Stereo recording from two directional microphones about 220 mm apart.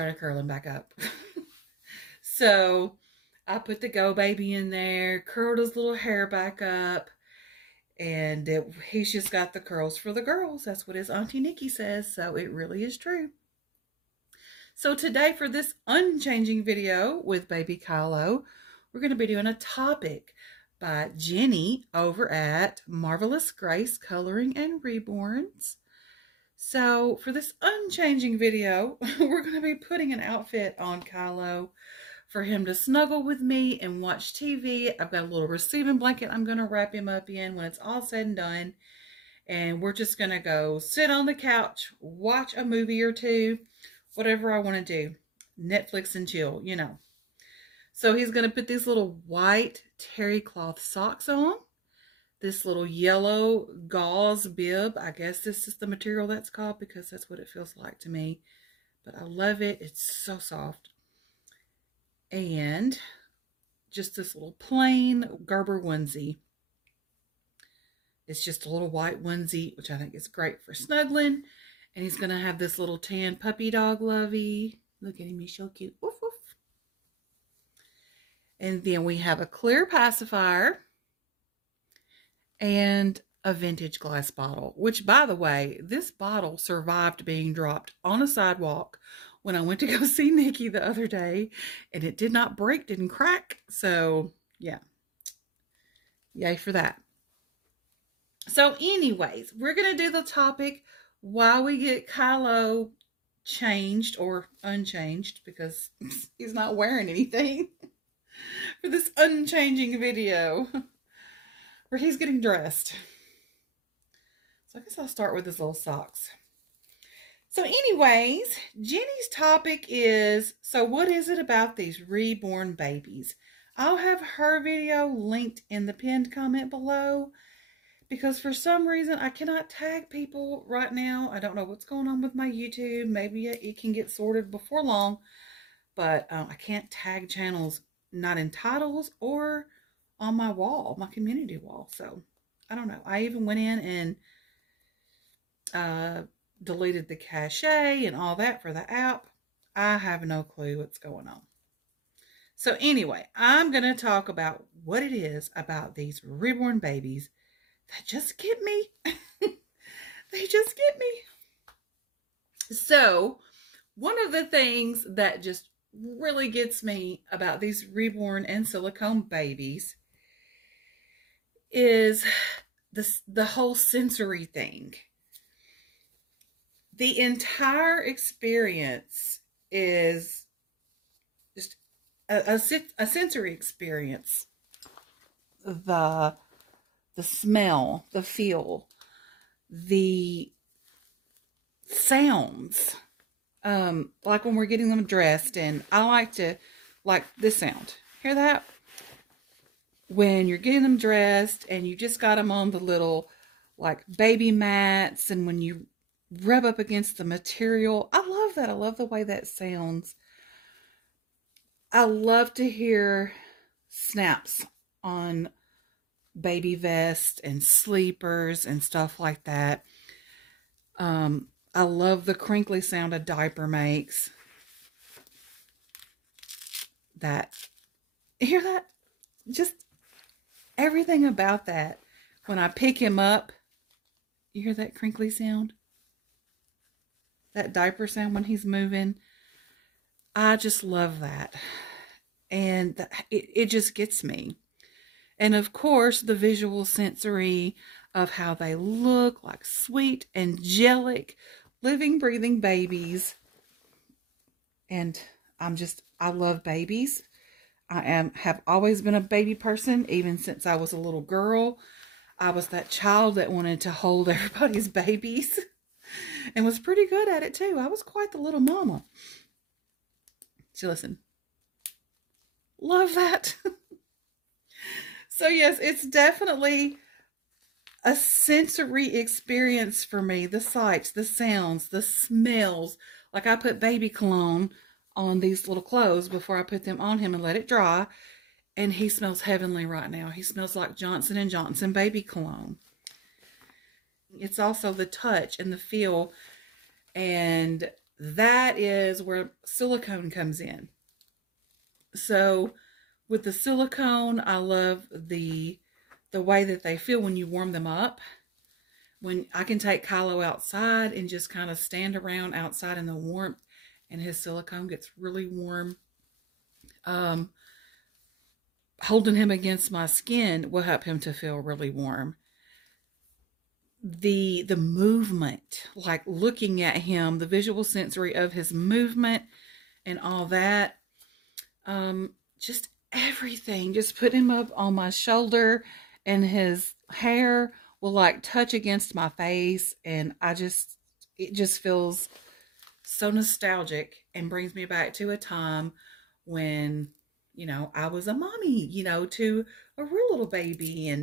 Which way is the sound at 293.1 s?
55° right (ahead or behind).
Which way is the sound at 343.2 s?
55° right (ahead or behind).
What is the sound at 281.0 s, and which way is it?
Speech, 50° right (ahead or behind).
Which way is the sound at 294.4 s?
55° right (ahead or behind).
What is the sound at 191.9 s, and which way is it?
Speech, 55° right (ahead or behind).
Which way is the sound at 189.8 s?
50° right (ahead or behind).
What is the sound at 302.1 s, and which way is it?
Speech, 55° right (ahead or behind).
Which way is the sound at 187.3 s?
35° right (ahead or behind).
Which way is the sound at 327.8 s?
50° right (ahead or behind).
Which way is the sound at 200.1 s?
50° right (ahead or behind).